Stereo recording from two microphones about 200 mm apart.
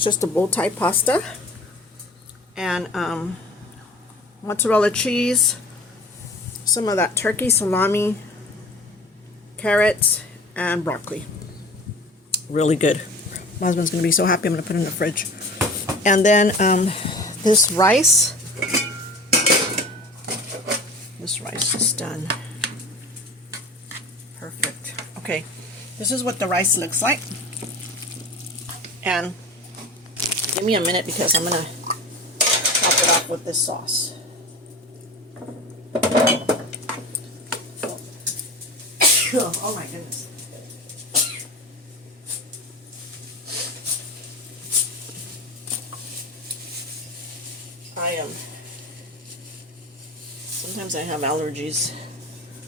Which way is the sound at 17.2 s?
20° left (ahead or behind).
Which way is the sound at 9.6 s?
5° left (ahead or behind).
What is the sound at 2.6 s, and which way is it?
Speech, centre (ahead or behind).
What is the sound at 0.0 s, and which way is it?
Speech, 20° left (ahead or behind).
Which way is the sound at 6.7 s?
15° left (ahead or behind).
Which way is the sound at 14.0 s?
45° left (ahead or behind).